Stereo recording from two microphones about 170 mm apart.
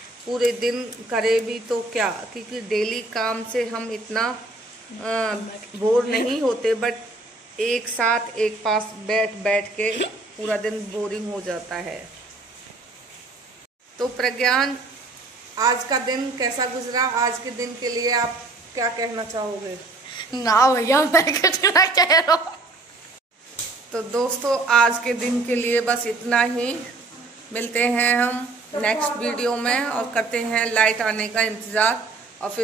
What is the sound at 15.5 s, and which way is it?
Speech, 20° right (ahead or behind).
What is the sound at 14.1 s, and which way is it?
Speech, 5° left (ahead or behind).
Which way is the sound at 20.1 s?
25° left (ahead or behind).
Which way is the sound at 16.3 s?
20° right (ahead or behind).